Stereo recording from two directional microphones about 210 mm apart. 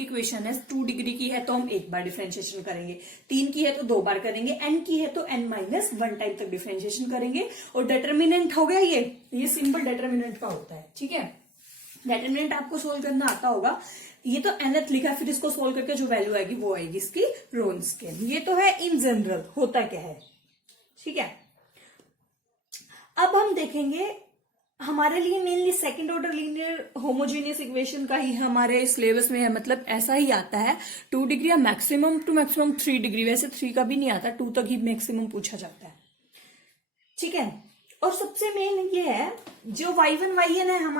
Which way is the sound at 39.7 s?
40° right (ahead or behind).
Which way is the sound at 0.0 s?
50° right (ahead or behind).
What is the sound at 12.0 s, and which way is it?
A woman's voice, 40° right (ahead or behind).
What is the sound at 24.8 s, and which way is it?
A woman's voice, 35° right (ahead or behind).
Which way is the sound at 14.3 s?
40° right (ahead or behind).